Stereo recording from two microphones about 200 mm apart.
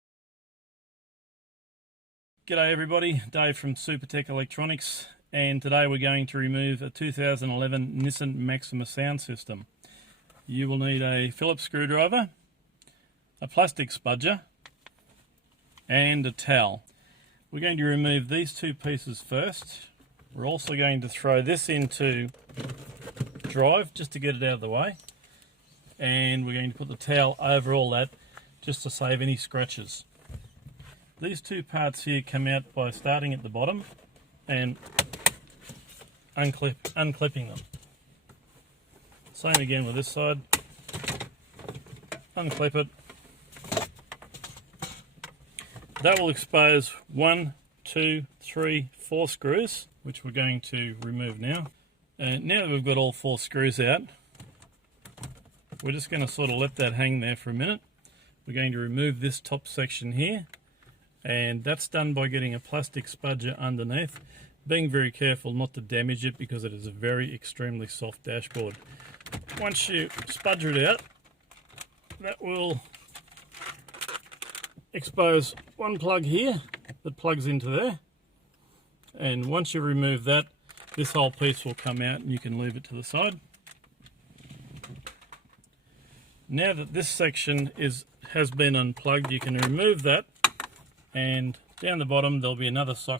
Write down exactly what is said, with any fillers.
G'day everybody, Dave from Supertech Electronics, and today we're going to remove a two thousand eleven Nissan Maxima sound system. You will need a Phillips screwdriver, a plastic spudger, and a towel. We're going to remove these two pieces first. We're also going to throw this into drive just to get it out of the way, and we're going to put the towel over all that just to save any scratches. These two parts here come out by starting at the bottom and unclip, unclipping them. Same again with this side. Unclip it. That will expose one, two, three, four screws, which we're going to remove now. And now that we've got all four screws out, we're just going to sort of let that hang there for a minute. We're going to remove this top section here. And that's done by getting a plastic spudger underneath, being very careful not to damage it because it is a very extremely soft dashboard. Once you spudger it out, that will expose one plug here that plugs into there, and once you remove that, this whole piece will come out and you can leave it to the side. Now that this section is has been unplugged, you can remove that. And down the bottom there'll be another socket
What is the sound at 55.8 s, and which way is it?
Speech, 55° right (ahead or behind).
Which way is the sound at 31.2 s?
50° right (ahead or behind).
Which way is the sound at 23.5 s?
55° right (ahead or behind).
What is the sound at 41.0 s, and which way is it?
Power windows, 10° right (ahead or behind).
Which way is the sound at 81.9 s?
55° right (ahead or behind).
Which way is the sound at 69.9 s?
45° right (ahead or behind).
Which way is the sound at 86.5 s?
55° right (ahead or behind).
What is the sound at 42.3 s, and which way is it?
Speech, 55° right (ahead or behind).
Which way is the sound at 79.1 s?
25° right (ahead or behind).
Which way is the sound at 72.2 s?
45° right (ahead or behind).